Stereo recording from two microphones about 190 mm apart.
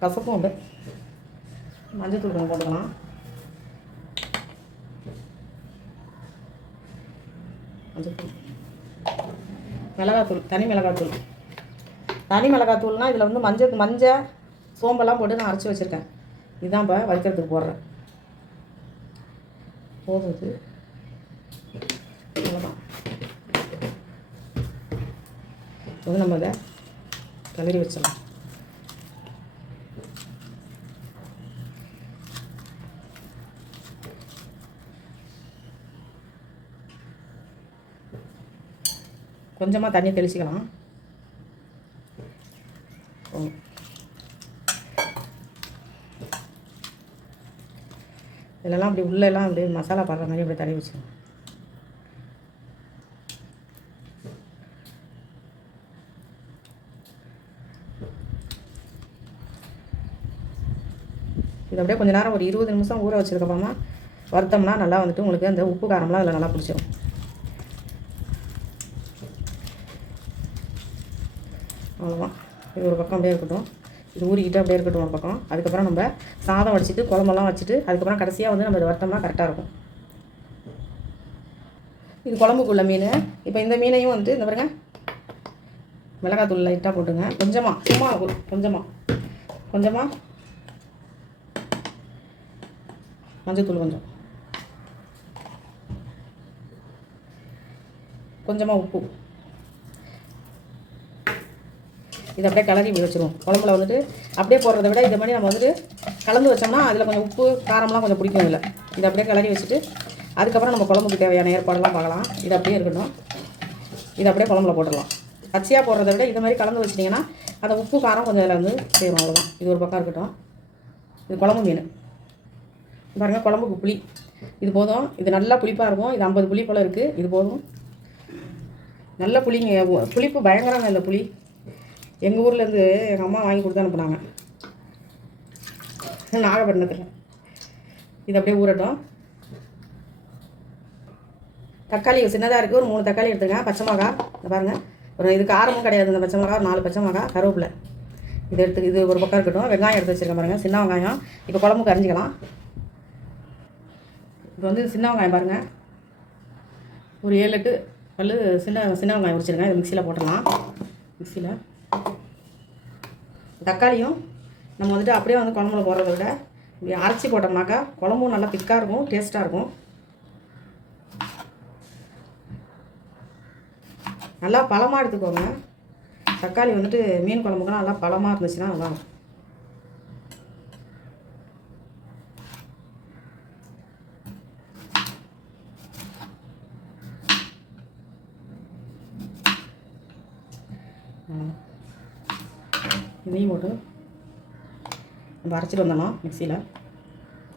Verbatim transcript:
கசப்பும் உண்டு. மஞ்சள் தூள் கொஞ்சம் போட்டுக்கலாம். மஞ்சள் தூள், மிளகாத்தூள், தனி மிளகாத்தூள். தனி மிளகாத்தூள்னால் இதில் வந்து மஞ்சள் மஞ்சள் சோம்பெல்லாம் போட்டு நான் அரைச்சி வச்சுருக்கேன். இதுதான் இப்போ வறுக்கிறதுக்கு போடுறேன். போதுது, அவ்வளோதான். வந்து நம்ம அதை கிளறி வச்சிடலாம். கொஞ்சமாக தண்ணி தெளிச்சிக்கலாம். இதெல்லாம் அப்படி உள்ளெல்லாம் அப்படி மசாலா படுற மாதிரி அப்படி தடவி வச்சுக்கணும். இது அப்படியே கொஞ்சம் நேரம் ஒரு இருபது நிமிஷம் ஊற வச்சதுக்கப்புறமா வறுத்தோம்னா நல்லா வந்துட்டு உங்களுக்கு அந்த உப்பு காரம்லாம் அதில் நல்லா பிடிச்சிடும். அவ்வளோதான். இது ஒரு பக்கம் அப்படியே இருக்கட்டும். இது ஊறிக்கிட்டு அப்படியே இருக்கட்டும் ஒரு பக்கம். அதுக்கப்புறம் நம்ம சாதம் வச்சுட்டு குழம்பெல்லாம் வச்சுட்டு அதுக்கப்புறம் கடைசியாக வந்து நம்ம இது வறுத்தோம்னா கரெக்டாக இருக்கும். இது குழம்புக்குள்ள மீன். இப்போ இந்த மீனையும் வந்து இந்த பாருங்க, மிளகாத்தூள் லைட்டாக போட்டுங்க. கொஞ்சமாக, சும்மா கொஞ்சமாக கொஞ்சமாக மஞ்சத்தூள், கொஞ்சம் கொஞ்சமாக உப்பு. இதை அப்படியே கிளறி வச்சுருவோம். குழம்புல வந்துட்டு அப்படியே போடுறத விட இதை மாதிரி நம்ம வந்துட்டு கலந்து வச்சோம்னா அதில் கொஞ்சம் உப்பு காரம்லாம் கொஞ்சம் பிடிக்கும். இல்லை, இதை அப்படியே கிளறி வச்சுட்டு அதுக்கப்புறம் நம்ம குழம்புக்கு தேவையான ஏற்பாடெல்லாம் பார்க்கலாம். இது அப்படியே இருக்கட்டும். இதை அப்படியே குழம்புல போட்டுடலாம். பச்சையாக போடுறத விட இதை மாதிரி கலந்து வச்சிட்டிங்கன்னா அந்த உப்பு காரம் கொஞ்சம் இதில் வந்து சேரும். அவ்வளோதான். இது ஒரு பக்கம் இருக்கட்டும். இது குழம்பு மீன் பாருங்கள். குழம்புக்கு புளி இது போதும். இது நல்லா புளிப்பாக இருக்கும். இது ஐம்பது புளி போல் இருக்குது. இது போதும். நல்ல புளிங்க, புளிப்பு பயங்கரங்க இந்த புளி. எங்கள் ஊர்லேருந்து எங்கள் அம்மா வாங்கி கொடுத்து அனுப்புனாங்க நாகப்பட்டினத்தில். இது அப்படியே ஊறட்டும். தக்காளி சின்னதாக இருக்குது. ஒரு மூணு தக்காளி எடுத்துங்க. பச்சை மிளகாய் இந்த பாருங்கள். ஒரு இது காரமும் கிடையாது இந்த பச்சை மிளகா. ஒரு நாலு பச்சை மிளகா, கருவேப்பிலை இது எடுத்து இது ஒரு பக்கம் இருக்கட்டும். வெங்காயம் எடுத்து வச்சுருக்கேன் பாருங்கள், சின்ன வெங்காயம். இப்போ குழம்புக்கு அரிஞ்சிக்கலாம். இப்போ வந்து சின்ன வெங்காயம் பாருங்கள், ஒரு ஏழு எட்டு பல் சின்ன சின்ன வெங்காயம் வச்சுருக்கேன். இது மிக்சியில் போட்டுடலாம். மிக்சியில் தக்காளியும் நம்ம வந்துட்டு அப்படியே வந்து குழம்புல போடுறத விட இப்படி அரைச்சி போட்டோம்னாக்கா குழம்பும் நல்லா திக்காக இருக்கும், டேஸ்ட்டாக இருக்கும். நல்லா பழமாக எடுத்துக்கோங்க. தக்காளி வந்துட்டு மீன் குழம்புக்கெல்லாம் நல்லா பழமாக இருந்துச்சுன்னா நல்லா இருக்கும். இதையும் போட்டு நம்ம அரைச்சிட்டு வந்தோம் மிக்சியில்.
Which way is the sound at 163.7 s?
45° left (ahead or behind).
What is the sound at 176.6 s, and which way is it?
A woman's voice, 40° left (ahead or behind).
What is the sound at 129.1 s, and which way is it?
Speech, 45° left (ahead or behind).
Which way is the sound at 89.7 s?
35° left (ahead or behind).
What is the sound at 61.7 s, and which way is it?
A man's voice, 15° left (ahead or behind).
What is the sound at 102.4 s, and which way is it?
Speech, 30° left (ahead or behind).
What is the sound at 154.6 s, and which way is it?
Speech, 45° left (ahead or behind).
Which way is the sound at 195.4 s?
30° left (ahead or behind).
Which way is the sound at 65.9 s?
15° left (ahead or behind).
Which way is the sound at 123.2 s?
15° left (ahead or behind).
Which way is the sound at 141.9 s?
15° left (ahead or behind).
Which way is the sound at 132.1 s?
40° left (ahead or behind).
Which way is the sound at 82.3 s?
20° left (ahead or behind).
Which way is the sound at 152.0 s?
20° left (ahead or behind).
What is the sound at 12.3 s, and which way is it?
A woman's voice, 20° left (ahead or behind).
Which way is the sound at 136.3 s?
40° left (ahead or behind).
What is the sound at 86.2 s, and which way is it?
Speech, 25° left (ahead or behind).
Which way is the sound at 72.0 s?
20° left (ahead or behind).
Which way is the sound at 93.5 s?
30° left (ahead or behind).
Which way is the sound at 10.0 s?
45° left (ahead or behind).